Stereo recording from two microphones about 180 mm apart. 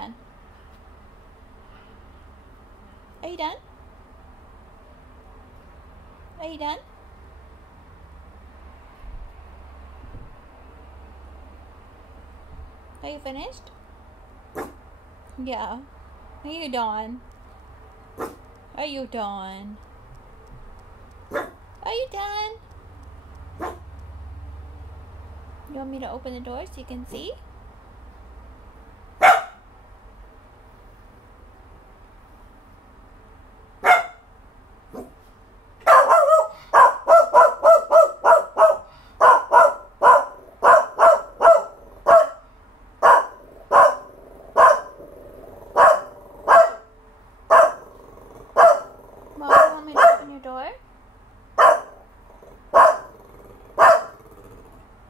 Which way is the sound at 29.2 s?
Centre (ahead or behind).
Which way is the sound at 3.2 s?
30° right (ahead or behind).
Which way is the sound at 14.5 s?
Centre (ahead or behind).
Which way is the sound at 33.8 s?
Centre (ahead or behind).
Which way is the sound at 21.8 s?
30° right (ahead or behind).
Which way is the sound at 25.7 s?
30° right (ahead or behind).